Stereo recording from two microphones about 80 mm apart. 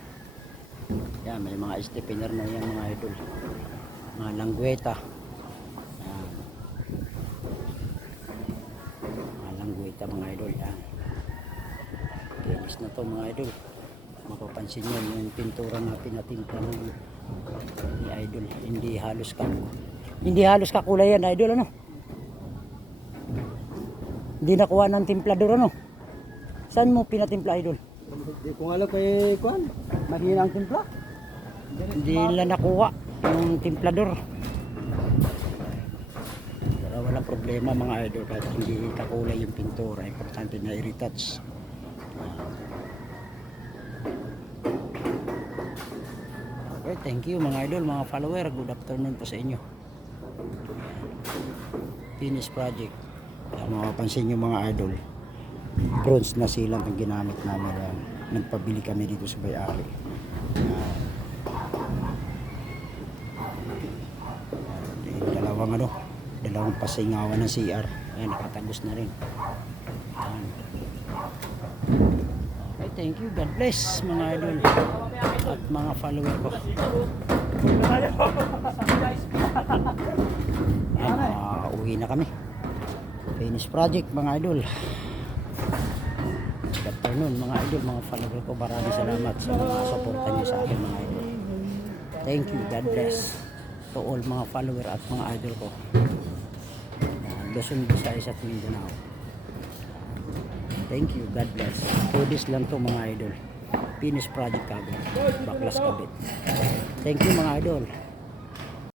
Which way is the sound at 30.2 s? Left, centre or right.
Left.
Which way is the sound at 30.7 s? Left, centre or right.
Left.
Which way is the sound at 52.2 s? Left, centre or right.
Centre.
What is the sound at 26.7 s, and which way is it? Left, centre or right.
Speech, left.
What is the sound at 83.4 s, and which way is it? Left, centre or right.
Speech, centre.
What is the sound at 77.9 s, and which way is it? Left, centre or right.
Speech, left.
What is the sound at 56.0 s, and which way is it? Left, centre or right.
Speech, left.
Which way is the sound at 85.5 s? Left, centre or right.
Right.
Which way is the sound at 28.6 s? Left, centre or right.
Left.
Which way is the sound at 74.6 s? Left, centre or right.
Right.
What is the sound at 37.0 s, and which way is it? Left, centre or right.
Speech, centre.